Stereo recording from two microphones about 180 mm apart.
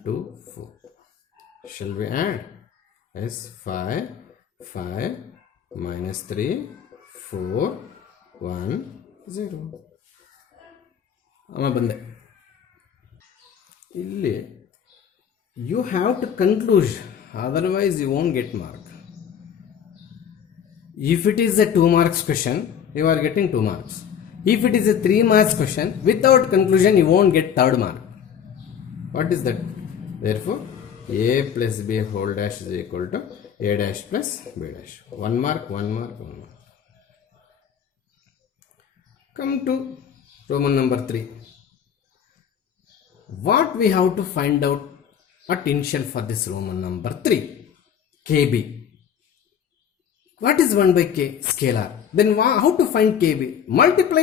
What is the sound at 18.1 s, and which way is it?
Speech, 55° left (ahead or behind).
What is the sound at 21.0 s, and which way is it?
Speech, 60° left (ahead or behind).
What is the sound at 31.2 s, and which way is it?
Speech, 50° left (ahead or behind).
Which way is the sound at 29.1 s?
50° left (ahead or behind).